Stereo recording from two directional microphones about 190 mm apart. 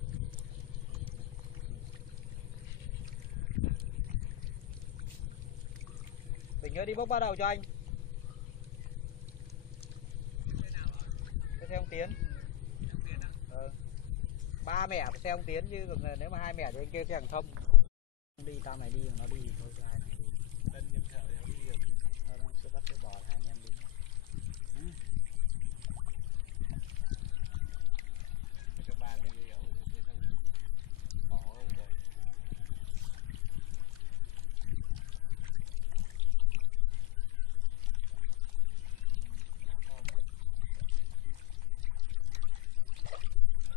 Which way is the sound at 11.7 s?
40° left (ahead or behind).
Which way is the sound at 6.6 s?
45° left (ahead or behind).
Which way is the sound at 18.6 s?
40° left (ahead or behind).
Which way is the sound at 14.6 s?
40° left (ahead or behind).